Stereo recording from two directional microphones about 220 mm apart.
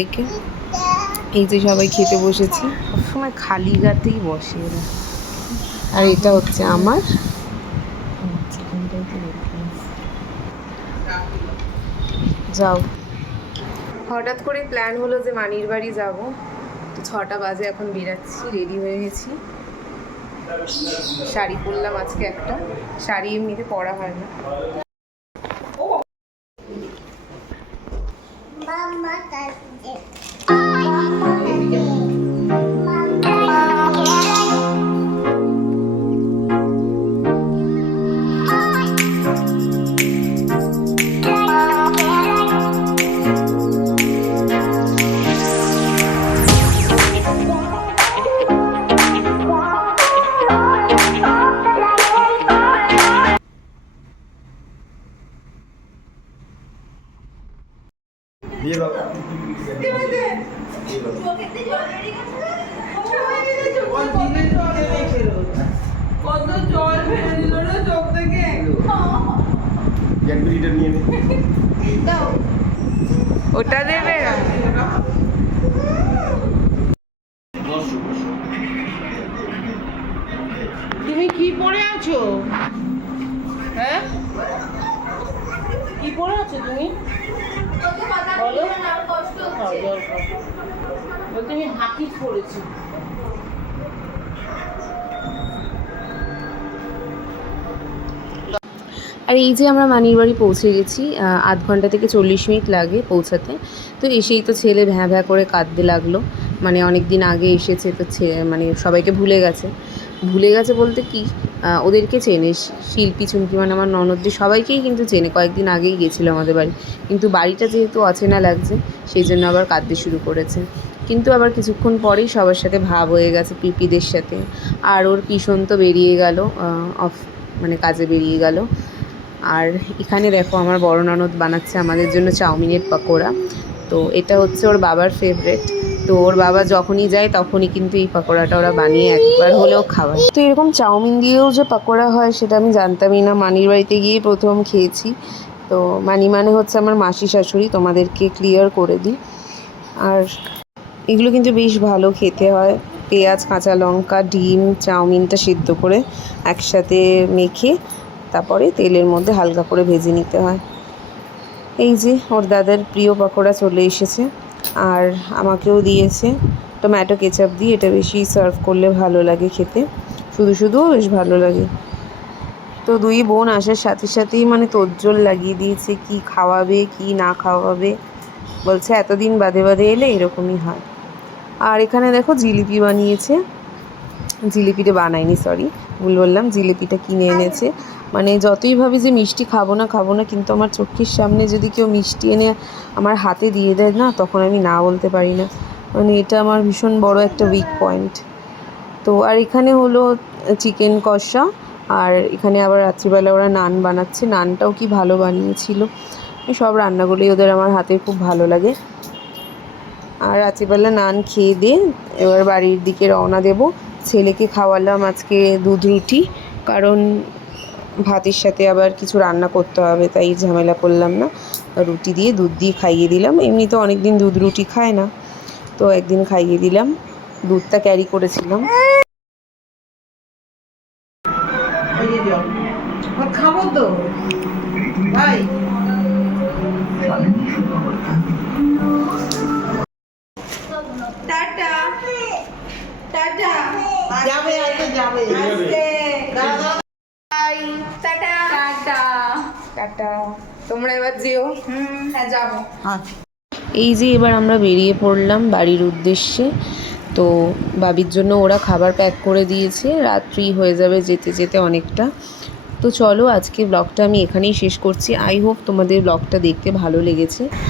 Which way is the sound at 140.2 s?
30° left (ahead or behind).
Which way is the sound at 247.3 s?
20° left (ahead or behind).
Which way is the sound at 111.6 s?
15° left (ahead or behind).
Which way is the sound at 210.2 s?
30° left (ahead or behind).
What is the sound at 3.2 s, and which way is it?
Speech, 15° right (ahead or behind).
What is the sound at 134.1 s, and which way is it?
Speech, 20° left (ahead or behind).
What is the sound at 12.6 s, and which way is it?
Speech, 15° left (ahead or behind).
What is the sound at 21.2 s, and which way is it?
Speech, 5° left (ahead or behind).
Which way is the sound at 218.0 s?
35° left (ahead or behind).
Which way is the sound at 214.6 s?
Centre (ahead or behind).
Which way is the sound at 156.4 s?
30° left (ahead or behind).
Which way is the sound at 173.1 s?
15° left (ahead or behind).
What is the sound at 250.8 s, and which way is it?
Speech, 20° left (ahead or behind).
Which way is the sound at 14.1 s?
5° left (ahead or behind).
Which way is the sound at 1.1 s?
30° left (ahead or behind).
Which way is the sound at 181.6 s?
10° left (ahead or behind).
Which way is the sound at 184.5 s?
15° left (ahead or behind).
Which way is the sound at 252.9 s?
15° left (ahead or behind).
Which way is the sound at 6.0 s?
15° left (ahead or behind).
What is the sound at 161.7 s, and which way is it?
A woman's voice, 25° left (ahead or behind).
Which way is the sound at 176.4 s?
15° left (ahead or behind).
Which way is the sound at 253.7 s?
35° left (ahead or behind).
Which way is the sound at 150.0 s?
20° left (ahead or behind).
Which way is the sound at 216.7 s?
40° left (ahead or behind).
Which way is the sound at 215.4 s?
20° left (ahead or behind).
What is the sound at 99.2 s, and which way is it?
A woman's voice, 25° left (ahead or behind).